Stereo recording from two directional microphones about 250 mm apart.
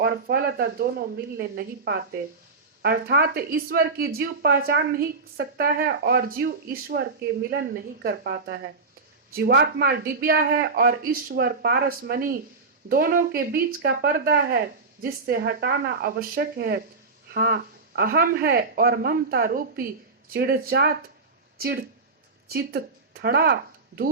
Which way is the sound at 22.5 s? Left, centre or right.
Right.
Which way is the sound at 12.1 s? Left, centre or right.
Right.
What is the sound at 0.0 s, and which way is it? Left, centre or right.
A woman's voice, right.